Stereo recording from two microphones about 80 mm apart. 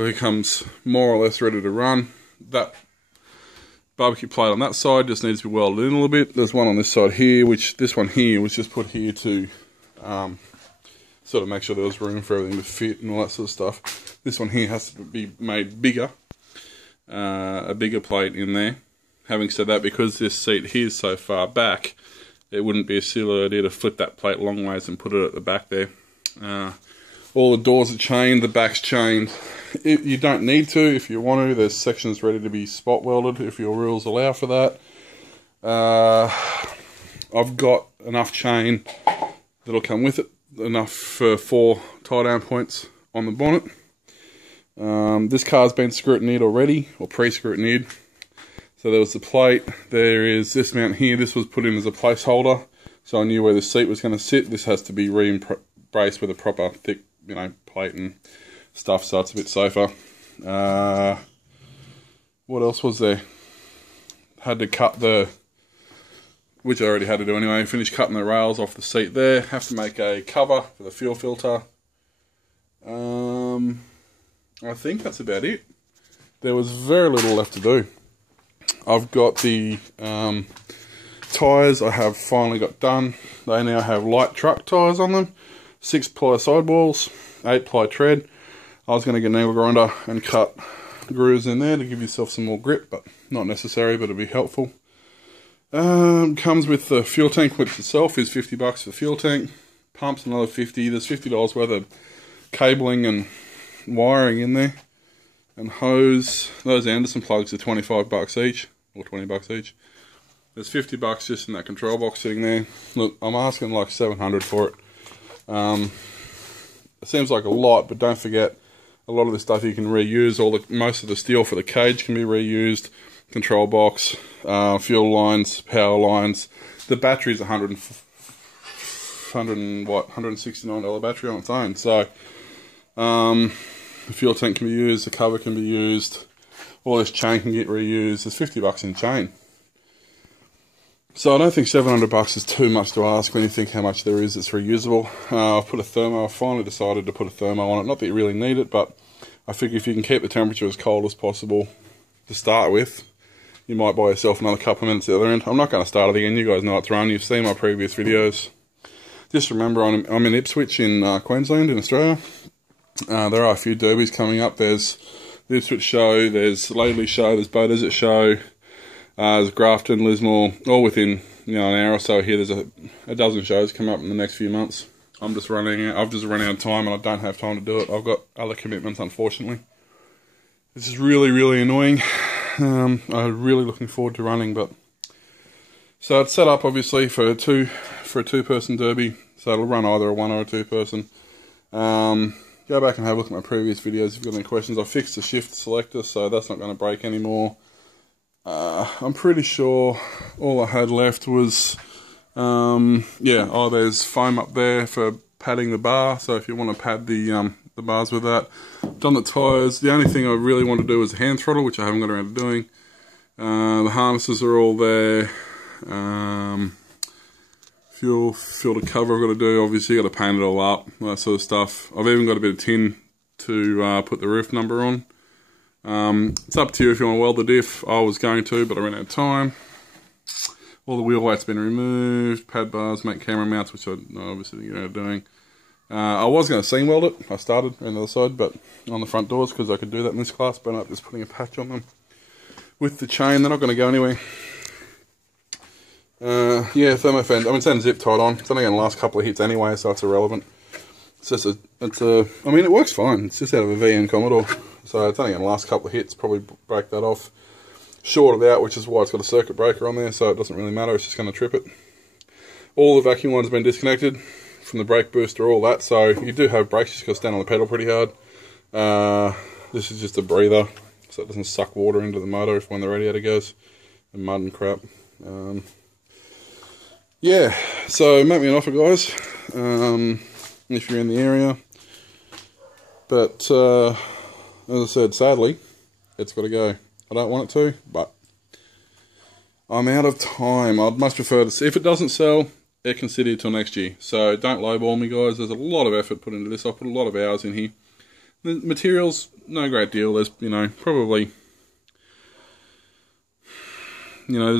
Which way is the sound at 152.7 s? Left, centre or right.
Left.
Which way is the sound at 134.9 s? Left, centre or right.
Left.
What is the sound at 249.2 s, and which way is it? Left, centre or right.
Speech, right.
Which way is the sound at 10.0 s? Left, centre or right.
Left.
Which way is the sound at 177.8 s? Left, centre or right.
Centre.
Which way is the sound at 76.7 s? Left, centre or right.
Left.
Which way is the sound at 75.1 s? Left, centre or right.
Centre.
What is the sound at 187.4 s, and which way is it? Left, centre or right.
Speech, centre.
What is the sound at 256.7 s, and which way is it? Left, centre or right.
Speech, right.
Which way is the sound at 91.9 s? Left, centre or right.
Left.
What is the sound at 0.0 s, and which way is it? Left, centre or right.
Speech, left.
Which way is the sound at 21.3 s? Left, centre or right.
Centre.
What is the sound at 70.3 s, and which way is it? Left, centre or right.
Speech, centre.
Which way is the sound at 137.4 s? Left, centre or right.
Right.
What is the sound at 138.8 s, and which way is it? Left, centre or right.
Speech, right.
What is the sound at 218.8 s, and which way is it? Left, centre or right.
Speech, left.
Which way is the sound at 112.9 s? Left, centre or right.
Left.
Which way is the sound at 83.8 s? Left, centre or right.
Centre.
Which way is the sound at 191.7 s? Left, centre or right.
Left.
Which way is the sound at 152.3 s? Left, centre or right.
Left.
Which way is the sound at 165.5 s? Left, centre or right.
Left.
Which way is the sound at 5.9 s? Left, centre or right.
Left.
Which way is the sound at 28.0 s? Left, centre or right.
Centre.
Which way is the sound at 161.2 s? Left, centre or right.
Left.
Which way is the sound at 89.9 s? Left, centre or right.
Centre.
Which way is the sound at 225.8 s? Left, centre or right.
Left.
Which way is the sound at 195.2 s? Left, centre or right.
Left.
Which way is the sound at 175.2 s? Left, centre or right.
Right.